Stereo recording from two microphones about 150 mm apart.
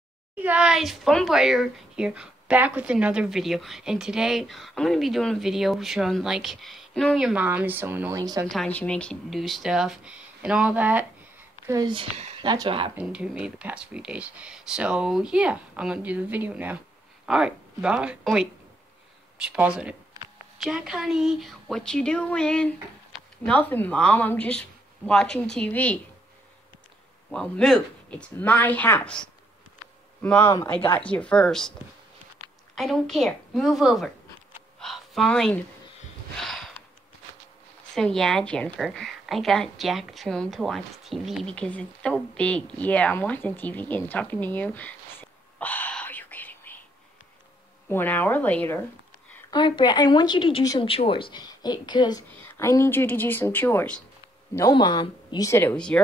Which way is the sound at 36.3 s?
Centre (ahead or behind).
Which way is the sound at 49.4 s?
30° left (ahead or behind).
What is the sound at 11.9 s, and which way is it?
Speech, 35° right (ahead or behind).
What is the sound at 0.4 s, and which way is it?
A woman's voice, 10° right (ahead or behind).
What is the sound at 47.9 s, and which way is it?
A woman's voice, 15° left (ahead or behind).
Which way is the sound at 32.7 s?
Centre (ahead or behind).